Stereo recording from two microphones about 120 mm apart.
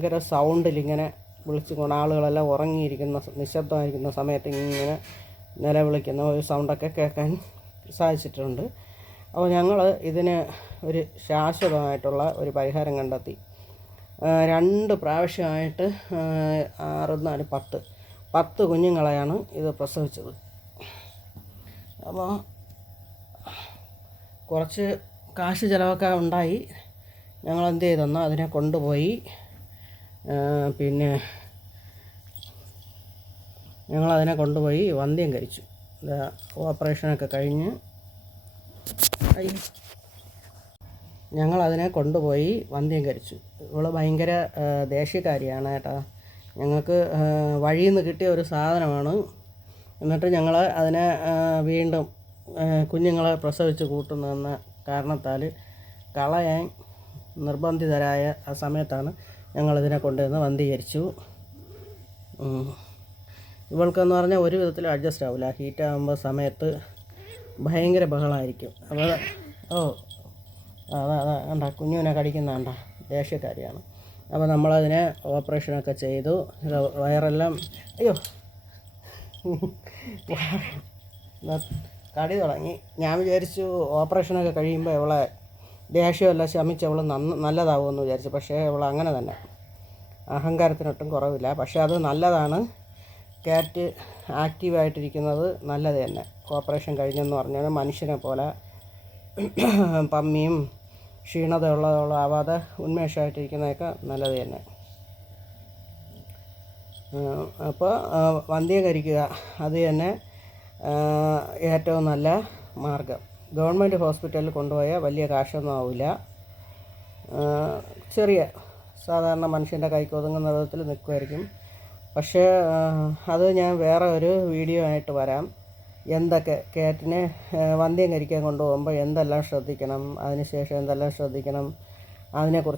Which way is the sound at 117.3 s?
10° right (ahead or behind).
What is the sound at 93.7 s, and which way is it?
Speech, 15° right (ahead or behind).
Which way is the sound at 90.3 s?
10° right (ahead or behind).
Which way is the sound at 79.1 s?
35° left (ahead or behind).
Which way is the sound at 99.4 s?
5° right (ahead or behind).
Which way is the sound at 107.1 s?
5° right (ahead or behind).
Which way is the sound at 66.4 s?
10° right (ahead or behind).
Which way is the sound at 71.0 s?
15° right (ahead or behind).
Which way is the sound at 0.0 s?
15° right (ahead or behind).